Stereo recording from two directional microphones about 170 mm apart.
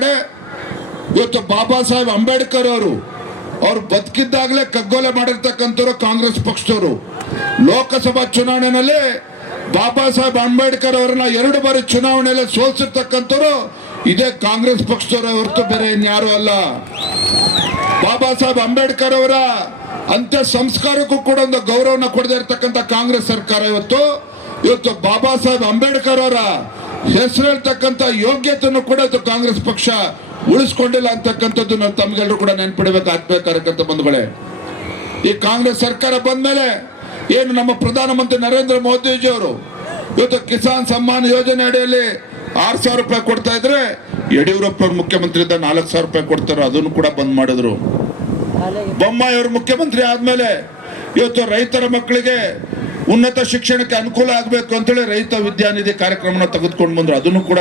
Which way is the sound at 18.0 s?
40° right (ahead or behind).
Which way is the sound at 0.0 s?
45° right (ahead or behind).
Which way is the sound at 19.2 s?
40° right (ahead or behind).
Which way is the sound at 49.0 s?
45° right (ahead or behind).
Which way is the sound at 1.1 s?
40° right (ahead or behind).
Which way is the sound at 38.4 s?
40° right (ahead or behind).